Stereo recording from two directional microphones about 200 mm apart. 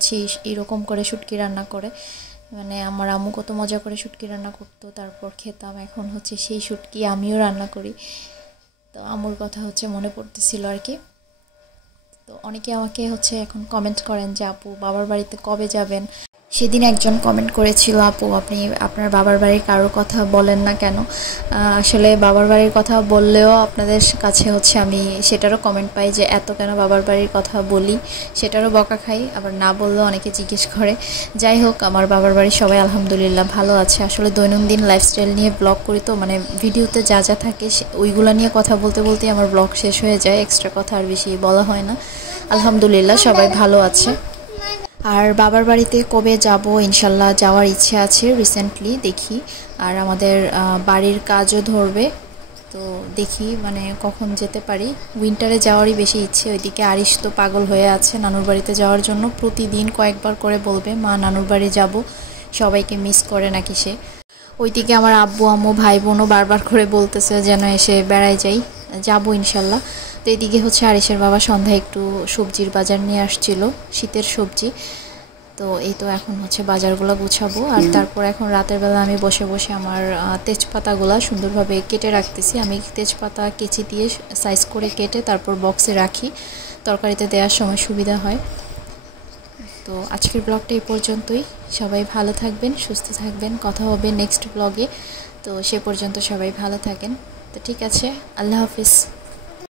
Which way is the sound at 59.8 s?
45° right (ahead or behind).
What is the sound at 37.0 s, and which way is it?
Speech, 55° right (ahead or behind).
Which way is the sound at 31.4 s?
50° right (ahead or behind).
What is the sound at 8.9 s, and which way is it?
A woman's voice, 40° right (ahead or behind).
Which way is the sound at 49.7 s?
45° right (ahead or behind).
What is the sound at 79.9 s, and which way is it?
Speech, 45° right (ahead or behind).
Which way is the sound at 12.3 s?
35° right (ahead or behind).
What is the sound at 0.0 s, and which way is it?
A woman's voice, 45° right (ahead or behind).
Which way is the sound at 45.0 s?
50° right (ahead or behind).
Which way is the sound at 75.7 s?
50° right (ahead or behind).